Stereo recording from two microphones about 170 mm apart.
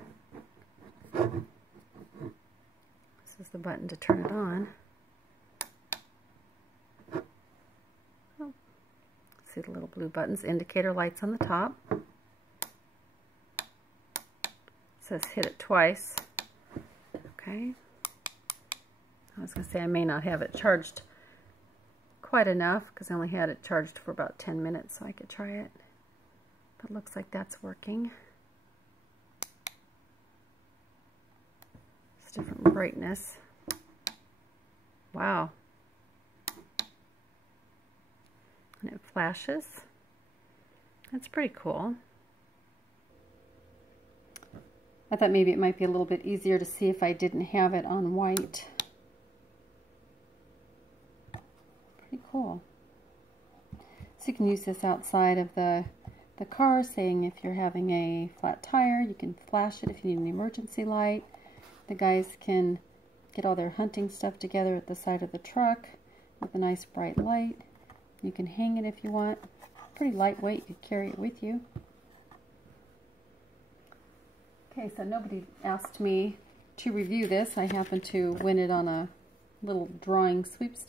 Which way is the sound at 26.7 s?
15° left (ahead or behind).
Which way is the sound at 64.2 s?
55° left (ahead or behind).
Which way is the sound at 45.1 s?
45° left (ahead or behind).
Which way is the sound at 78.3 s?
55° left (ahead or behind).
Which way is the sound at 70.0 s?
55° left (ahead or behind).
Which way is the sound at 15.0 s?
15° left (ahead or behind).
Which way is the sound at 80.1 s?
65° left (ahead or behind).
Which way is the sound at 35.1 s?
10° left (ahead or behind).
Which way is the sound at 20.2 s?
10° left (ahead or behind).